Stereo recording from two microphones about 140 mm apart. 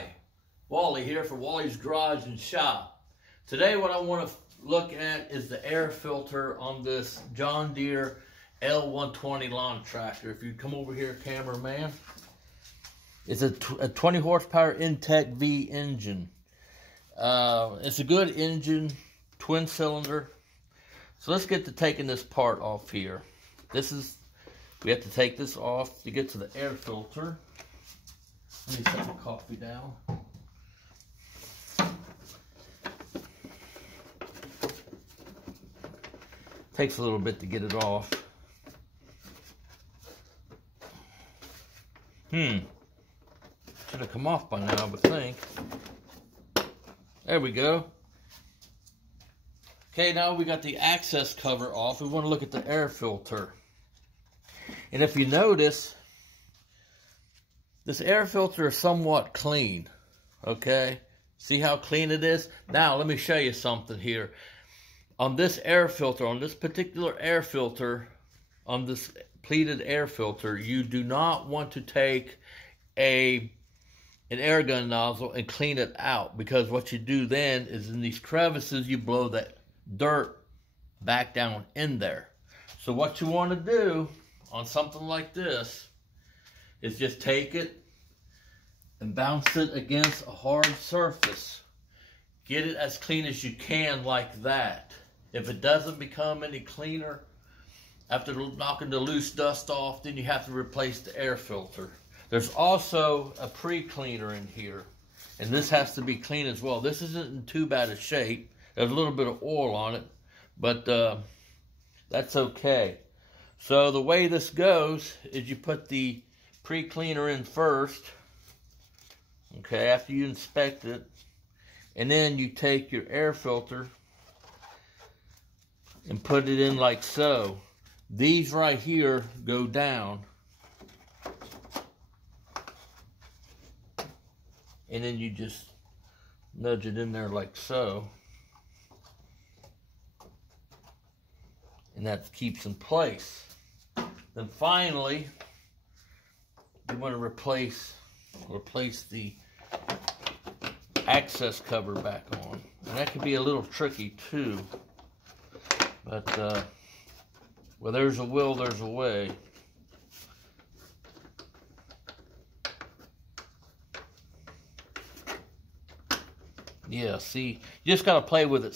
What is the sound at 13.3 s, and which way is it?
Speech, 20° right (ahead or behind).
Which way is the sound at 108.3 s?
5° left (ahead or behind).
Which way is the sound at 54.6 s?
20° right (ahead or behind).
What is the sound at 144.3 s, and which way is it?
Speech, 10° right (ahead or behind).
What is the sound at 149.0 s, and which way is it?
Speech, 25° right (ahead or behind).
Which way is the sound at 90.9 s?
40° left (ahead or behind).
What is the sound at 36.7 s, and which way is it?
Speech, 15° right (ahead or behind).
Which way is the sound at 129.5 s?
20° right (ahead or behind).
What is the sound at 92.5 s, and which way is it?
Speech, 5° left (ahead or behind).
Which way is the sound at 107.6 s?
15° right (ahead or behind).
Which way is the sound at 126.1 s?
10° right (ahead or behind).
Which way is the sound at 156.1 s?
5° right (ahead or behind).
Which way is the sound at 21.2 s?
5° right (ahead or behind).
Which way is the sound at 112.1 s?
20° left (ahead or behind).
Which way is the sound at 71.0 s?
15° right (ahead or behind).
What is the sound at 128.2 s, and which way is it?
Speech, 30° right (ahead or behind).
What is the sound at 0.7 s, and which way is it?
Speech, 5° left (ahead or behind).